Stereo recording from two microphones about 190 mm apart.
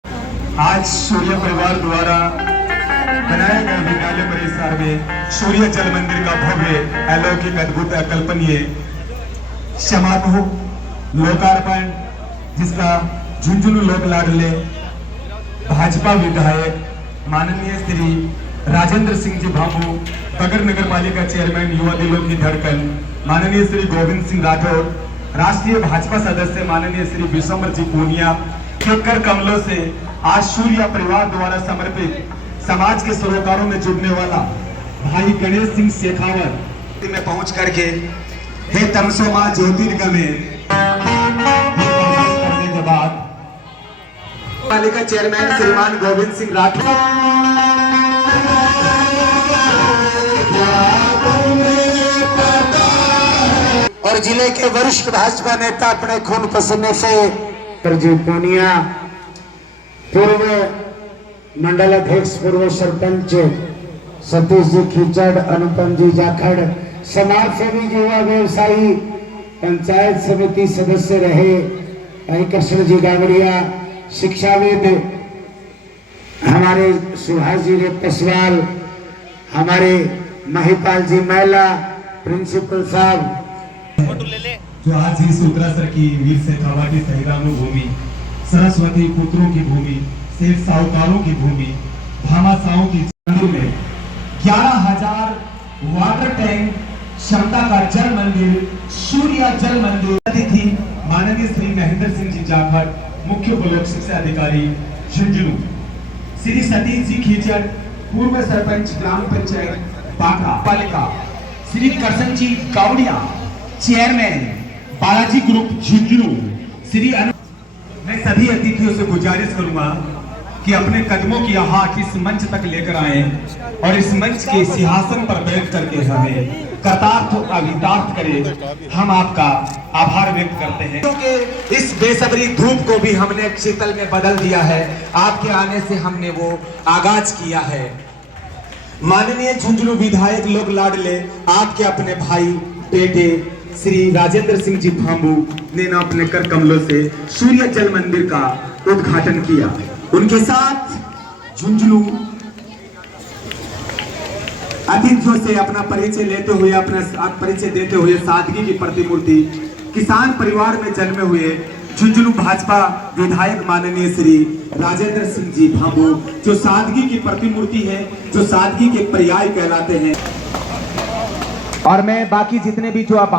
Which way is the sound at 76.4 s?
60° right (ahead or behind).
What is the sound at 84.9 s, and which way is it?
A man's voice, 35° left (ahead or behind).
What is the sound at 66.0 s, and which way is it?
A man's voice, 40° right (ahead or behind).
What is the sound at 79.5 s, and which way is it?
A man's voice, 25° right (ahead or behind).